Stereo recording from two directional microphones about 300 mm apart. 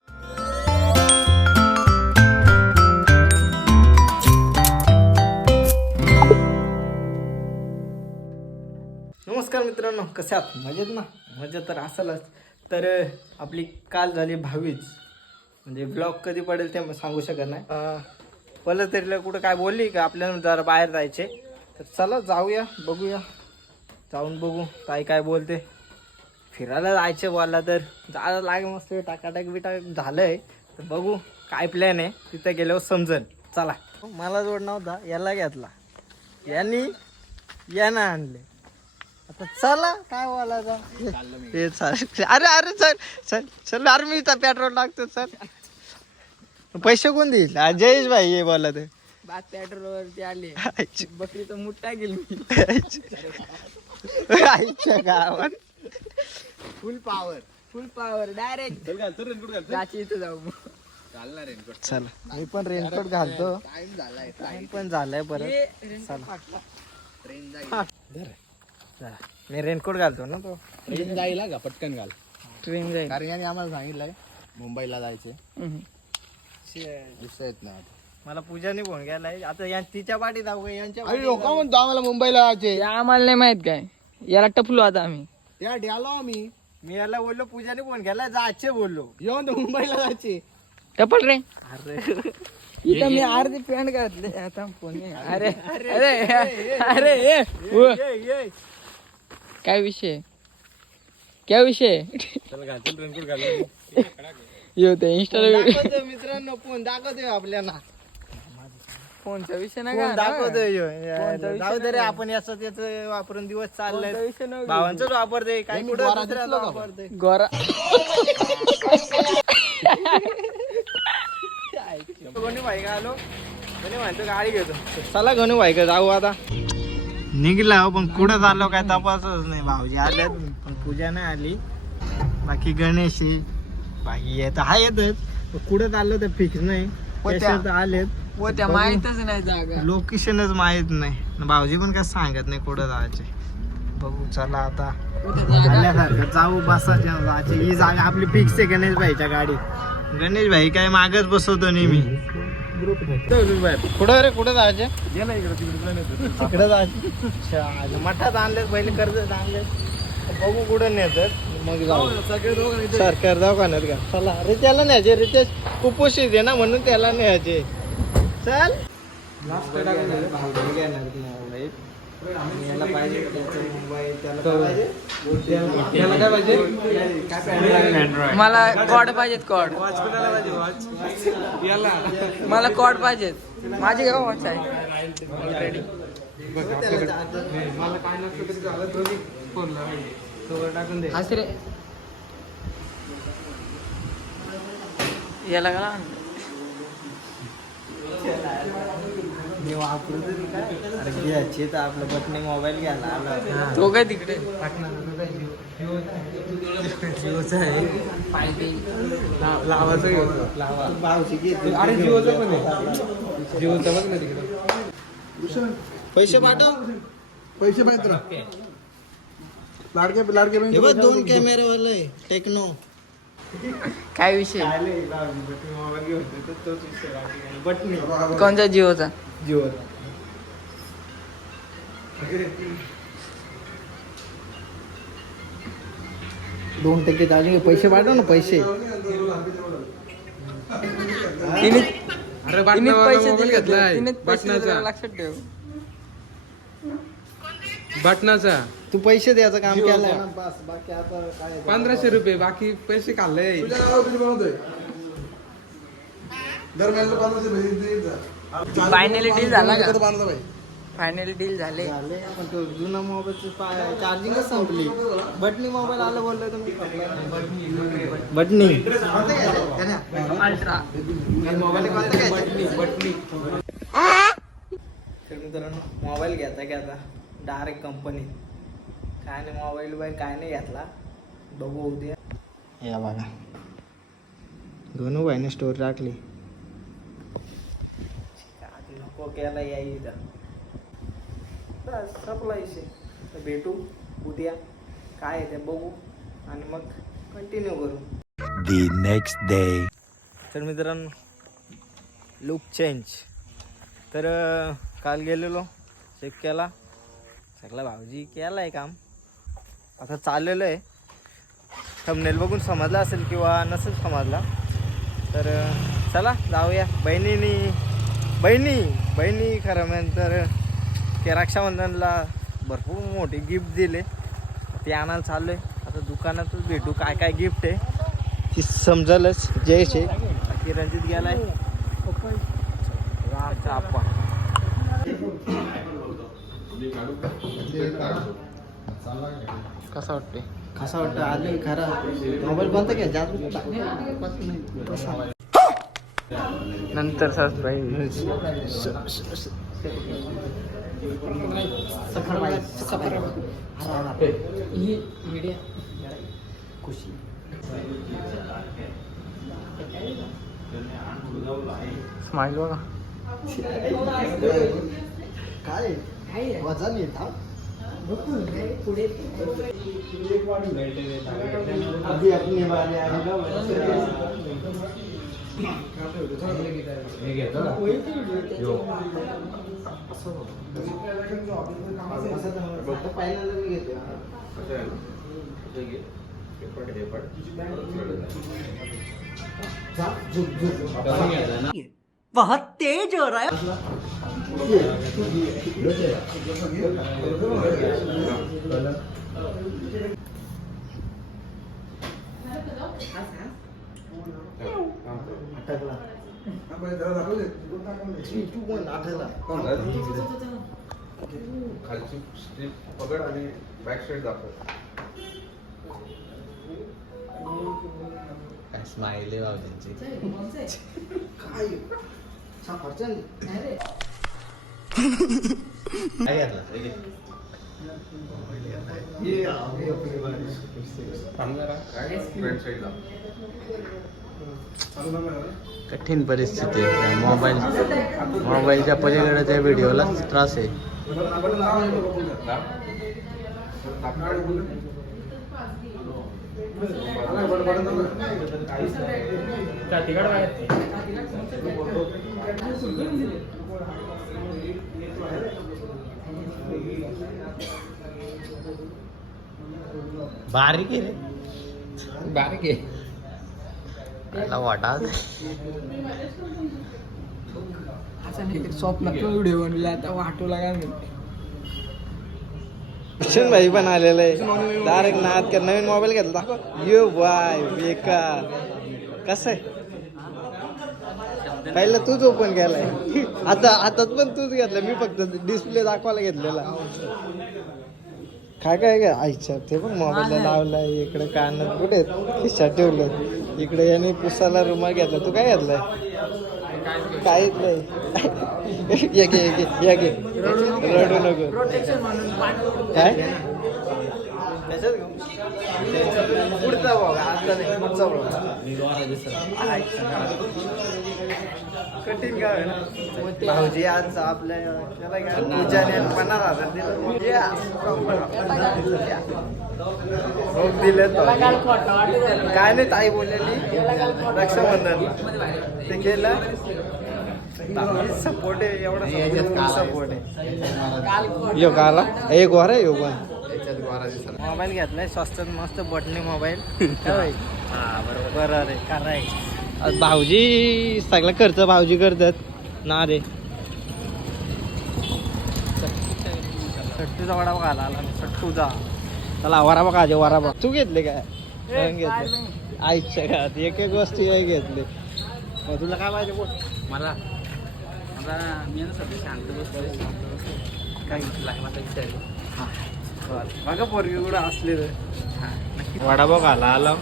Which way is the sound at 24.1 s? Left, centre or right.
Centre.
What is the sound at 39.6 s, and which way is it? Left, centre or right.
Speech, centre.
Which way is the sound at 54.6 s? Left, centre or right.
Centre.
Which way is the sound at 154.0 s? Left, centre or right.
Centre.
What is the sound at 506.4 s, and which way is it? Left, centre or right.
A man's voice, centre.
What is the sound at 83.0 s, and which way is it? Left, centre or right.
Speech, centre.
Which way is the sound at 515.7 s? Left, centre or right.
Centre.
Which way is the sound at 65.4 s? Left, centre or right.
Left.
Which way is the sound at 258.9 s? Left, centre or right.
Centre.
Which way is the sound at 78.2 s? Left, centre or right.
Centre.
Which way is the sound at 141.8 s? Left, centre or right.
Centre.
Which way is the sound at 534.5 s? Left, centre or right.
Centre.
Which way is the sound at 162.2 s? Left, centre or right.
Centre.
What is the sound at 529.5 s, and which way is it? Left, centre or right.
A man's voice, centre.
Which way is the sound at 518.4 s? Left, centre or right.
Centre.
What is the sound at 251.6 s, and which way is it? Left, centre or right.
A man's voice, right.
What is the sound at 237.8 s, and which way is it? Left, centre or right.
Speech, right.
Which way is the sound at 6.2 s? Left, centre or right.
Centre.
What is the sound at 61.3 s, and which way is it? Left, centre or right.
Speech, centre.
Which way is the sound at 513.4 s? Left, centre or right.
Centre.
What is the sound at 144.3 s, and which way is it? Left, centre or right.
A man's voice, centre.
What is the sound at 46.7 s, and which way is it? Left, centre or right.
Speech, centre.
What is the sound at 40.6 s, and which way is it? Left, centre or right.
Speech, centre.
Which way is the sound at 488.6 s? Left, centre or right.
Centre.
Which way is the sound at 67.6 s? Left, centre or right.
Centre.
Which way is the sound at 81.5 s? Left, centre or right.
Centre.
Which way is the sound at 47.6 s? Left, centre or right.
Centre.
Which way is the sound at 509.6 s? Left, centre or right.
Centre.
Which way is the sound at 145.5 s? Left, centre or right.
Centre.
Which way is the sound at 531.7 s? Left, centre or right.
Centre.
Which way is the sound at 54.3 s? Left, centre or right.
Centre.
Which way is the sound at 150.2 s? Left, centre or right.
Centre.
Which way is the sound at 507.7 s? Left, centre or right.
Centre.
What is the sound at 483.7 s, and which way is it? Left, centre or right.
A man's voice, centre.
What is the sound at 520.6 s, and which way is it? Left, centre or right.
A man's voice, centre.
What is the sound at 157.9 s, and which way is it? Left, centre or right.
A man's voice, centre.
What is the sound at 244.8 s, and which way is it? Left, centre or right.
Speech, centre.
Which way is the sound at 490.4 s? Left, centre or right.
Centre.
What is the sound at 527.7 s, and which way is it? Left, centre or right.
A man's voice, centre.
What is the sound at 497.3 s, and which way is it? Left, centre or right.
A man's voice, centre.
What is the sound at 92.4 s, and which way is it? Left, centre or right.
Speech, centre.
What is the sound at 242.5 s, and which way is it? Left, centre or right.
A man's voice, right.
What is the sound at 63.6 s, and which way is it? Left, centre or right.
Speech, left.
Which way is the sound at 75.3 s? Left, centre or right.
Centre.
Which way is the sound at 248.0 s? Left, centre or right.
Right.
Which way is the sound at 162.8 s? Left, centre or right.
Centre.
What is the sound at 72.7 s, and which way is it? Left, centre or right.
Speech, centre.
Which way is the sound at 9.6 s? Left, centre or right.
Centre.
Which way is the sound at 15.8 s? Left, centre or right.
Centre.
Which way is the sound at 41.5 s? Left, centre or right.
Centre.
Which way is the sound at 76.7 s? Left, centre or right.
Centre.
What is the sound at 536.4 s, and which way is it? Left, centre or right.
A man's voice, centre.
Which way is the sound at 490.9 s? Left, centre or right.
Centre.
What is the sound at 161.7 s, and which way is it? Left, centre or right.
Speech, centre.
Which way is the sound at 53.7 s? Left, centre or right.
Centre.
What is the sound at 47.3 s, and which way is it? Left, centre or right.
Speech, centre.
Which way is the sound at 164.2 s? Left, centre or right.
Centre.